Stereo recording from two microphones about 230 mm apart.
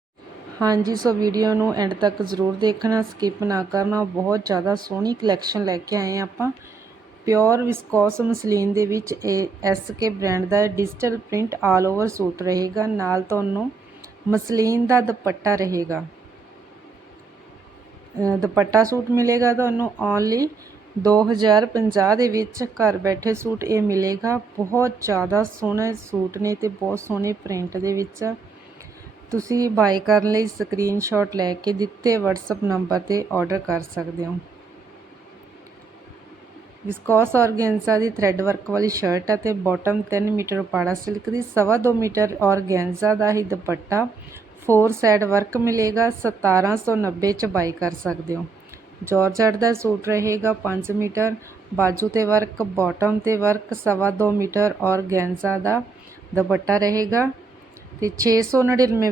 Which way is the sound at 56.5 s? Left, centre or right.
Centre.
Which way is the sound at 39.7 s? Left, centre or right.
Centre.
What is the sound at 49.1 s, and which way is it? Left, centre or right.
Speech, centre.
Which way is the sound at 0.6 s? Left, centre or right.
Centre.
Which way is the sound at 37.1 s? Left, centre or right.
Centre.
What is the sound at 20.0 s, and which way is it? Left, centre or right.
Speech, centre.